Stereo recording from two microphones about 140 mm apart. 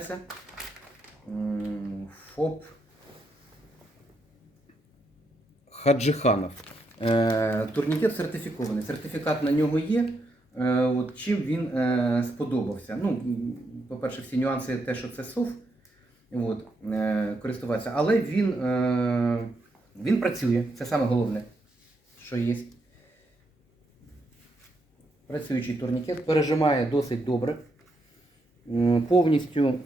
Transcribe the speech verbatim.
ФОП Хаджиханов. Турнікет сертифікований. Сертифікат на нього є. От, чим він сподобався. Ну, по-перше, всі нюанси те, що це ес о еф. От, користуватися. Але він, він працює. Це саме головне, що є. Працюючий турнікет. Пережимає досить добре. Повністю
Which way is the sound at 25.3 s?
15° left (ahead or behind).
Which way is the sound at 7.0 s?
35° left (ahead or behind).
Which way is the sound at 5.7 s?
50° left (ahead or behind).